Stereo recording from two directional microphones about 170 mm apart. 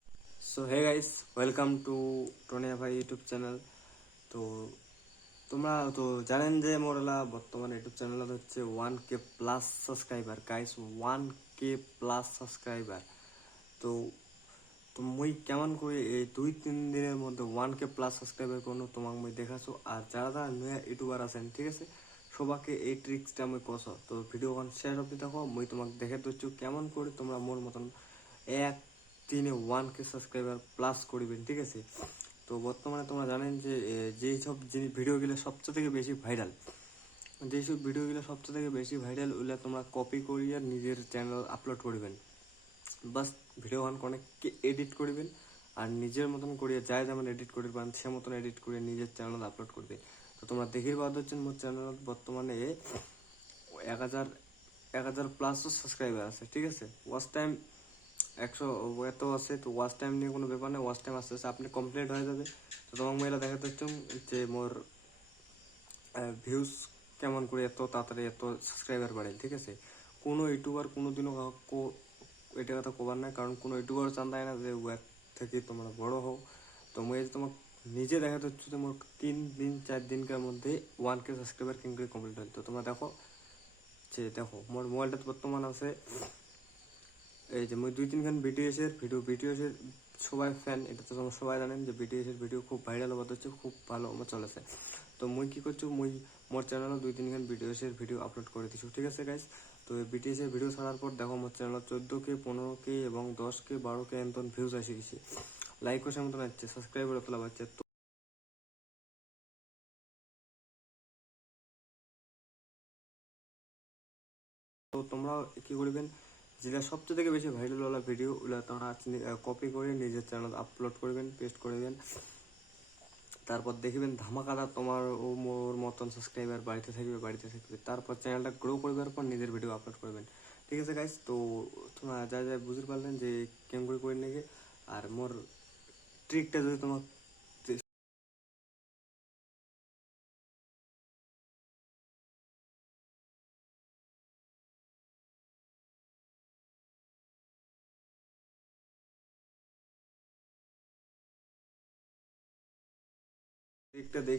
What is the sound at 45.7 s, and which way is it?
Speech, 10° left (ahead or behind).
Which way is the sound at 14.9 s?
15° left (ahead or behind).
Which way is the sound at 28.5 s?
10° left (ahead or behind).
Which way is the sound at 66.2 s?
15° left (ahead or behind).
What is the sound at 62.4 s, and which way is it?
Speech, 40° left (ahead or behind).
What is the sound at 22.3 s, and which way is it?
A man's voice, 10° left (ahead or behind).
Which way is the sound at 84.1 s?
10° left (ahead or behind).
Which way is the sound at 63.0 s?
15° left (ahead or behind).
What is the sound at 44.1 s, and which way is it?
Cricket, 15° left (ahead or behind).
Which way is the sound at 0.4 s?
10° left (ahead or behind).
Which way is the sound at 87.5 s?
10° left (ahead or behind).